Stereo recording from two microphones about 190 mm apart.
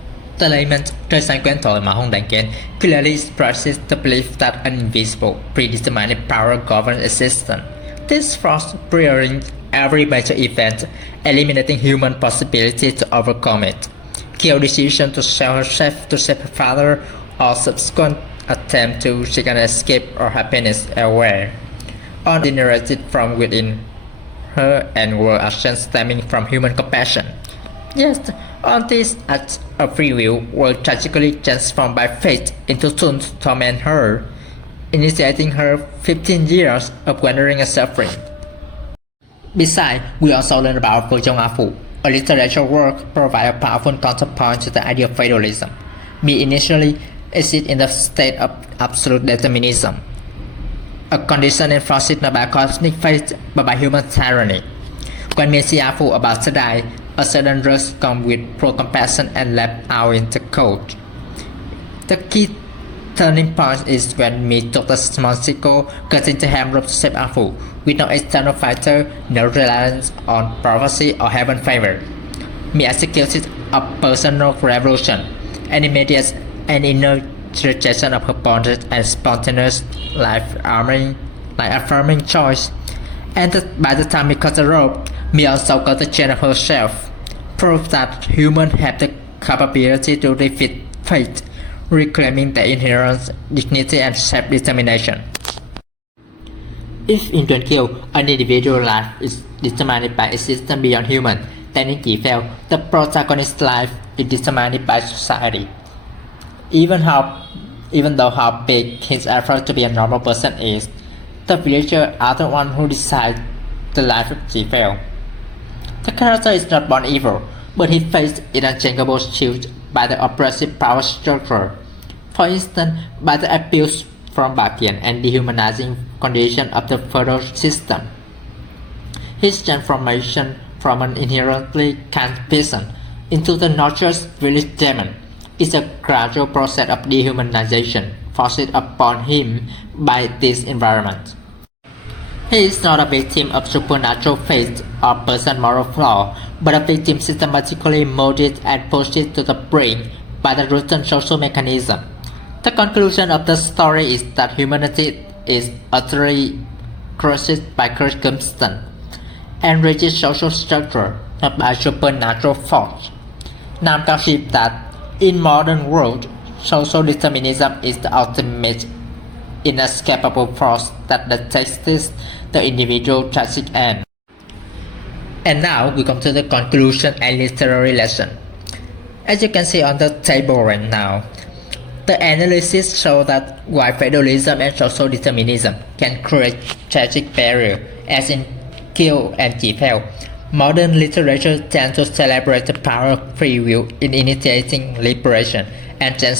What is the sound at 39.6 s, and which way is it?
Speech, 50° left (ahead or behind).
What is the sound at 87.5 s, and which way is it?
A man's voice, 65° left (ahead or behind).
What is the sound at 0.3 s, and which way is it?
Speech, 55° left (ahead or behind).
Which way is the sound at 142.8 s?
25° left (ahead or behind).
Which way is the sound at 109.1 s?
30° left (ahead or behind).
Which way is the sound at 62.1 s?
65° left (ahead or behind).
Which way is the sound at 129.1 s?
30° left (ahead or behind).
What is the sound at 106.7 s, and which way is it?
A woman's voice, 30° left (ahead or behind).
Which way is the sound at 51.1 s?
60° left (ahead or behind).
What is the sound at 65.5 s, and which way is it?
A man's voice, 65° left (ahead or behind).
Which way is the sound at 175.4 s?
55° left (ahead or behind).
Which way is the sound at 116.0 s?
25° left (ahead or behind).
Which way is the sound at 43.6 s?
45° left (ahead or behind).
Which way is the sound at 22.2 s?
60° left (ahead or behind).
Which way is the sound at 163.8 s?
30° left (ahead or behind).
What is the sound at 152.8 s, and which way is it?
A woman's voice, 25° left (ahead or behind).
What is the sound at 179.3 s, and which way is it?
Speech, 55° left (ahead or behind).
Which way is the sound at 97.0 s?
30° left (ahead or behind).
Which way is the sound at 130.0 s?
30° left (ahead or behind).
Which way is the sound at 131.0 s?
30° left (ahead or behind).